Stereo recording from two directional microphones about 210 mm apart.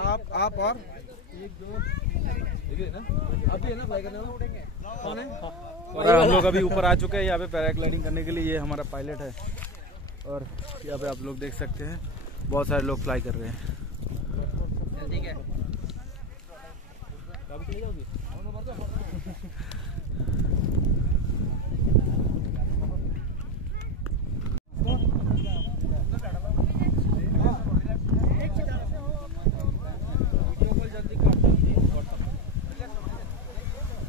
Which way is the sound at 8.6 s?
Centre (ahead or behind).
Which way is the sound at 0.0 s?
55° left (ahead or behind).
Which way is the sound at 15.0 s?
55° left (ahead or behind).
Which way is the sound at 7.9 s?
10° right (ahead or behind).